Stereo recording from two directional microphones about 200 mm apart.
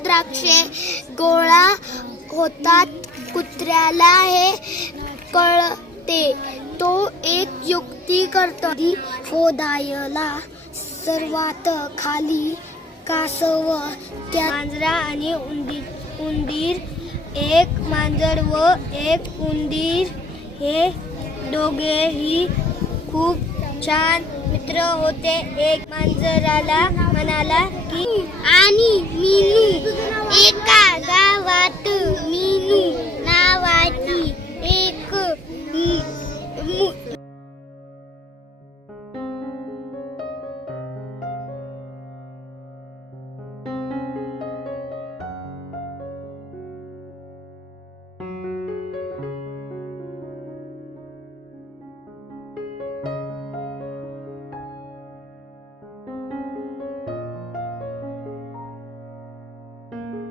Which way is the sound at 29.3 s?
5° left (ahead or behind).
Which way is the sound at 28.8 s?
25° left (ahead or behind).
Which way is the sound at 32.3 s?
25° left (ahead or behind).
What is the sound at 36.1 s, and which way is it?
Music, 40° left (ahead or behind).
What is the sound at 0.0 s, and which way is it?
A child's voice, 10° left (ahead or behind).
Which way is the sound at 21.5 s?
5° left (ahead or behind).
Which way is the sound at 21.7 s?
30° left (ahead or behind).